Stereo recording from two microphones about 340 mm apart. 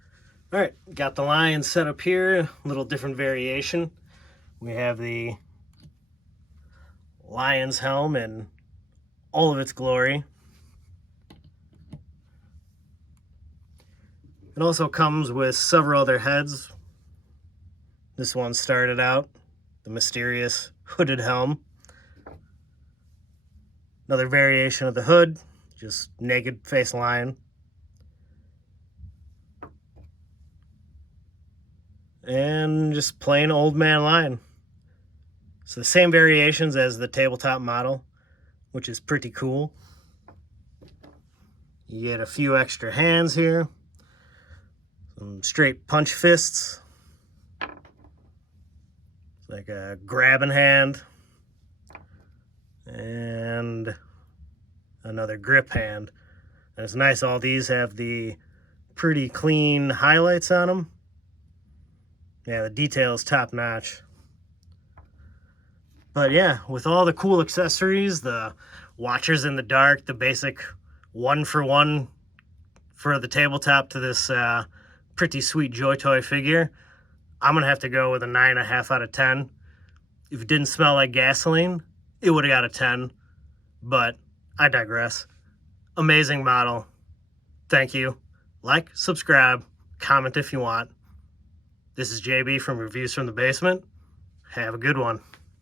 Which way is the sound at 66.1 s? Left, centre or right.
Centre.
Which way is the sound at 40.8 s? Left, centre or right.
Right.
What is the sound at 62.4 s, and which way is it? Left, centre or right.
Speech, centre.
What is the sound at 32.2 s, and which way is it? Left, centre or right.
Speech, centre.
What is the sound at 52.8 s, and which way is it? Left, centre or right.
Speech, centre.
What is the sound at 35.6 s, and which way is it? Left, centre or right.
Speech, centre.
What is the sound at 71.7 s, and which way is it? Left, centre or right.
A man's voice, centre.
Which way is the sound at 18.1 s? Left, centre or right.
Centre.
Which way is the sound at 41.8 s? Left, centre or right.
Centre.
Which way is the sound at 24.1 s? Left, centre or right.
Centre.